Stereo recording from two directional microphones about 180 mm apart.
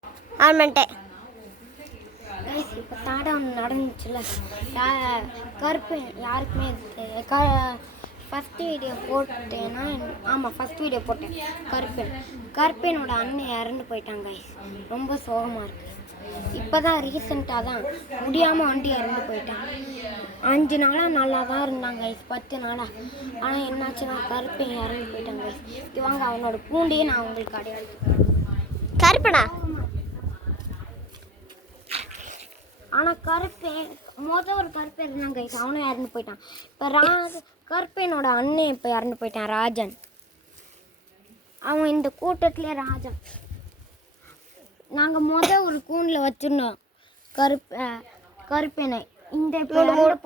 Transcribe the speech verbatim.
ஆமாண்டே இப்போ தாடா ஒன்று நடந்துச்சுல, கருப்பு யாருக்குமே க ஃபஸ்ட்டு வீடியோ போட்டேன்னா, ஆமாம் ஃபஸ்ட் வீடியோ போட்டேன். கருப்பன் கருப்பனோட அண்ணன் இறந்து போயிட்டாங்க. ரொம்ப சோகமாக இருக்குது. இப்போ தான் ரீசெண்டாக தான் முடியாமல் வண்டி இறந்து போயிட்டான். அஞ்சு நாளாக நல்லா தான் இருந்தாங்க, பத்து நாளாக. ஆனால் என்னாச்சுன்னா கருப்பன் இறந்து போயிட்டாங்க. இவங்க அவனோட பூண்டையே நான் அவங்களுக்கு கிடையாது. கருப்பனா ஆனால் கருப்பேன் மொதல் ஒரு கருப்பேன் இருந்தாங்க, அவனும் இறந்து போயிட்டான். இப்போ ராஜ கருப்பேனோட அண்ணன் இப்போ இறந்து போயிட்டான், ராஜன். அவன் இந்த கூட்டத்திலே ராஜன். நாங்கள் மொதல் ஒரு கூண்டில் வச்சுருந்தோம் கருப்ப கருப்பேனை. இந்த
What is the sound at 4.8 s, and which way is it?
A woman's voice, 25° left (ahead or behind).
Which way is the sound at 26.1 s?
30° left (ahead or behind).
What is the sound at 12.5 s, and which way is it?
A woman's voice, 35° left (ahead or behind).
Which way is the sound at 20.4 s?
45° left (ahead or behind).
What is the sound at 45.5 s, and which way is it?
A child's voice, 55° left (ahead or behind).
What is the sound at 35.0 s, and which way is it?
A child's voice, 55° left (ahead or behind).